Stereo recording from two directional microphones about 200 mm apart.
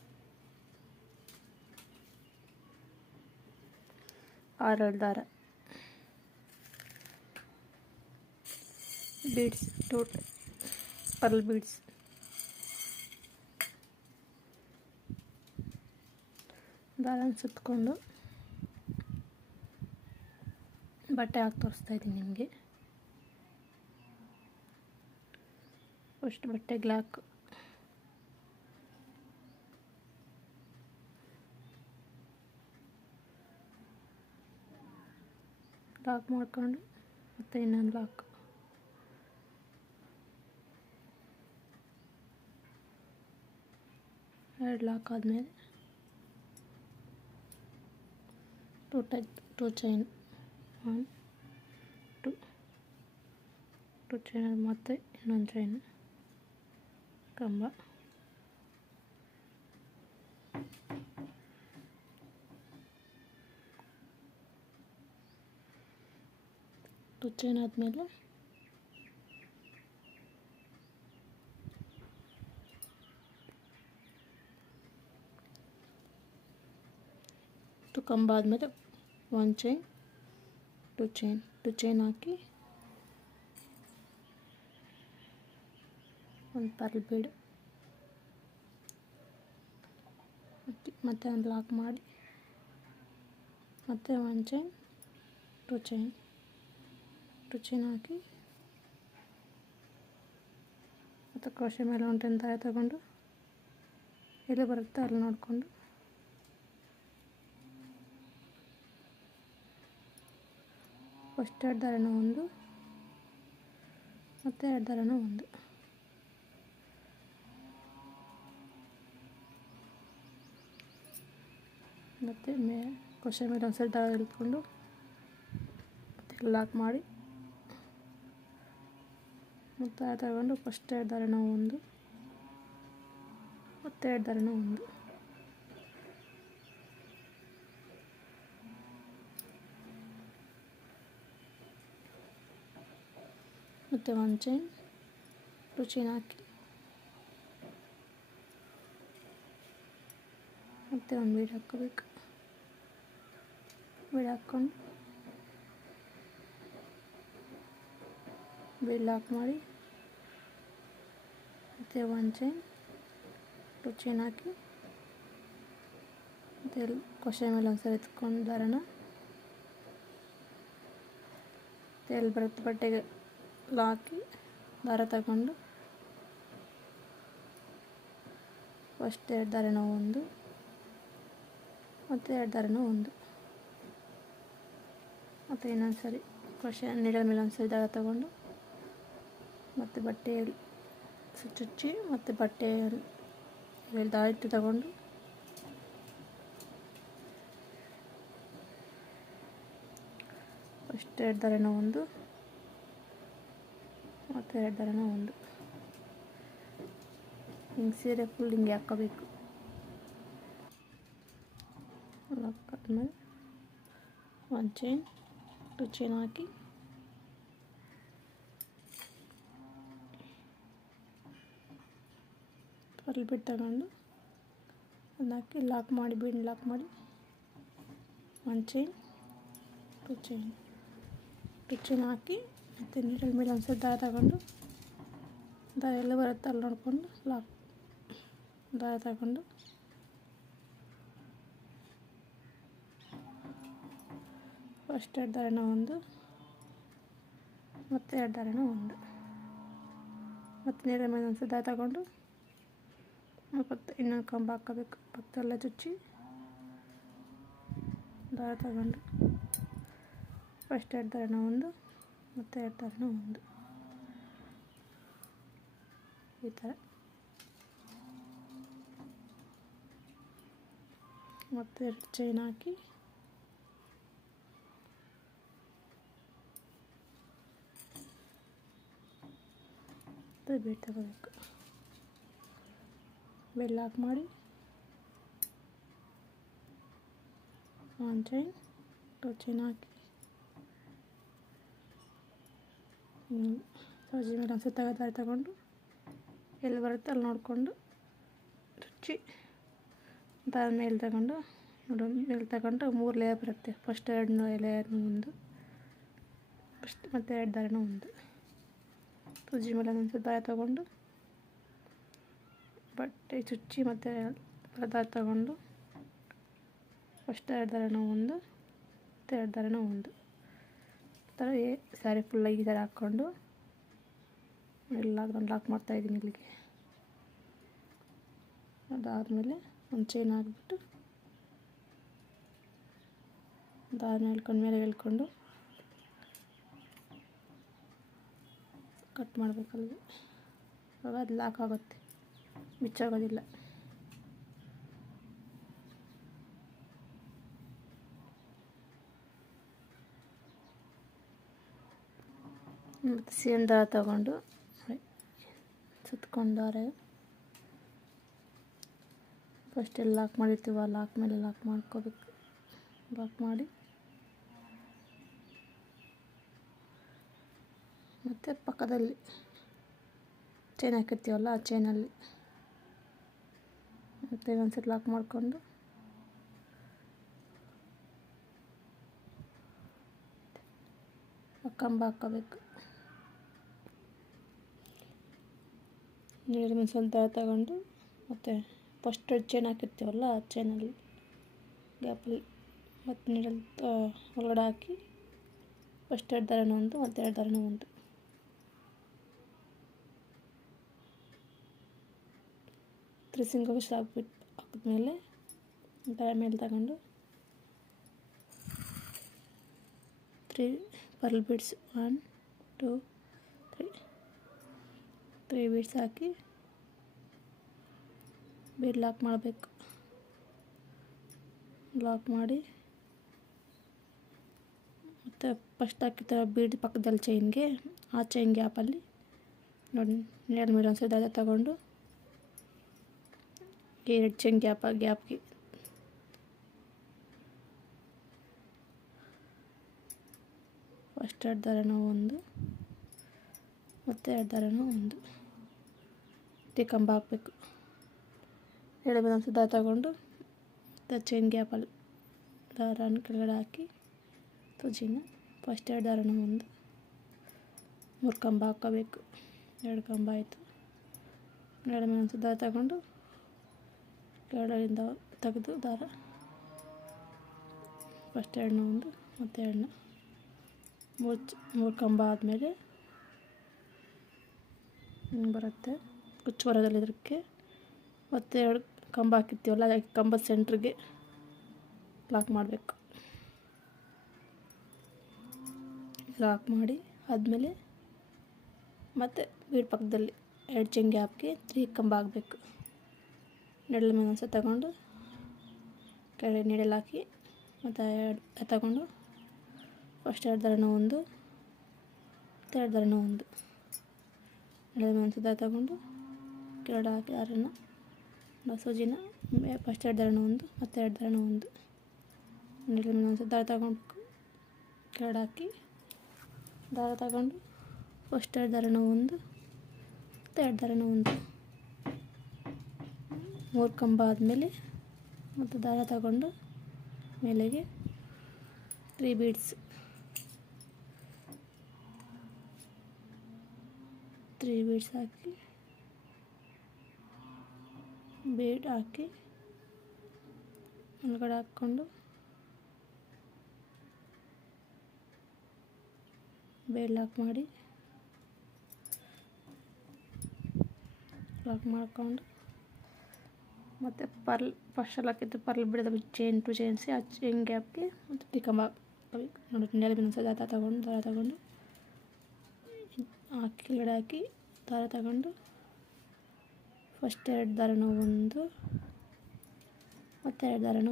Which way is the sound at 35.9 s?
10° left (ahead or behind).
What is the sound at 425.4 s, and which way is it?
Speech, 35° left (ahead or behind).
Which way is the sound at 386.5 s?
30° left (ahead or behind).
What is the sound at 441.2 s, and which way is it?
Speech, 35° left (ahead or behind).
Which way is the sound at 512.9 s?
35° left (ahead or behind).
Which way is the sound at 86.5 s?
10° left (ahead or behind).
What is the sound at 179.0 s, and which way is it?
Speech, 20° left (ahead or behind).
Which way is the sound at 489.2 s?
35° left (ahead or behind).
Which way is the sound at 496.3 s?
35° left (ahead or behind).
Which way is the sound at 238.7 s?
20° left (ahead or behind).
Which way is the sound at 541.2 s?
40° left (ahead or behind).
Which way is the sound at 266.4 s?
15° left (ahead or behind).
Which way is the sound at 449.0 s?
15° left (ahead or behind).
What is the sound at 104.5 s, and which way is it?
Speech, 15° left (ahead or behind).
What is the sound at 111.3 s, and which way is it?
Speech, 15° left (ahead or behind).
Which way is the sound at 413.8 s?
35° left (ahead or behind).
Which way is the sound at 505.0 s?
35° left (ahead or behind).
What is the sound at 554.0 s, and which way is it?
Speech, 10° left (ahead or behind).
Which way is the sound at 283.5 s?
25° left (ahead or behind).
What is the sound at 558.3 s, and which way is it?
A woman's voice, 30° left (ahead or behind).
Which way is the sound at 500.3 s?
35° left (ahead or behind).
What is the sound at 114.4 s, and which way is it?
Speech, 20° left (ahead or behind).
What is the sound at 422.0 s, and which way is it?
Speech, 40° left (ahead or behind).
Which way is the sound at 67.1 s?
25° left (ahead or behind).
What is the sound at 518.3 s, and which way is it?
Speech, 40° left (ahead or behind).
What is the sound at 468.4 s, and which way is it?
A woman's voice, 40° left (ahead or behind).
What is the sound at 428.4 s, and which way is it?
Speech, 35° left (ahead or behind).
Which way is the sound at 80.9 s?
35° left (ahead or behind).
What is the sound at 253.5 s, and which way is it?
Speech, 5° left (ahead or behind).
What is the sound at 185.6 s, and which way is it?
A woman's voice, 10° left (ahead or behind).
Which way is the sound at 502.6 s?
35° left (ahead or behind).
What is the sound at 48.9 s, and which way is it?
A woman's voice, 20° left (ahead or behind).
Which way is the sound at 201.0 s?
15° left (ahead or behind).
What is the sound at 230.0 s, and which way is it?
Speech, 20° left (ahead or behind).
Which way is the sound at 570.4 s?
35° left (ahead or behind).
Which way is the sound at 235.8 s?
20° left (ahead or behind).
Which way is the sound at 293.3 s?
25° left (ahead or behind).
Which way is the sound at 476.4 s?
40° left (ahead or behind).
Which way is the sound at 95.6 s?
25° left (ahead or behind).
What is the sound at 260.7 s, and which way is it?
Speech, 10° left (ahead or behind).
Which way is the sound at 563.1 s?
35° left (ahead or behind).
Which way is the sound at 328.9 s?
20° left (ahead or behind).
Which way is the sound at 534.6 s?
40° left (ahead or behind).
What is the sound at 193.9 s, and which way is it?
Speech, 15° left (ahead or behind).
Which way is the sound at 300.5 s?
5° left (ahead or behind).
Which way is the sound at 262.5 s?
15° left (ahead or behind).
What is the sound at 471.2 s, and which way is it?
A woman's voice, 35° left (ahead or behind).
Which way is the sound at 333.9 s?
25° left (ahead or behind).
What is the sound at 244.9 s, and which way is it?
Speech, 25° left (ahead or behind).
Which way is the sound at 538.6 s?
35° left (ahead or behind).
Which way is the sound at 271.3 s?
15° left (ahead or behind).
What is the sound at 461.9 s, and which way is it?
A woman's voice, 35° left (ahead or behind).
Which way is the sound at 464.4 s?
35° left (ahead or behind).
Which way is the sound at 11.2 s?
10° left (ahead or behind).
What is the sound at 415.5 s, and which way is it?
Speech, 40° left (ahead or behind).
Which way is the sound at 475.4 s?
10° left (ahead or behind).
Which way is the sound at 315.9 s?
5° right (ahead or behind).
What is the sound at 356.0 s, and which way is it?
Speech, 10° left (ahead or behind).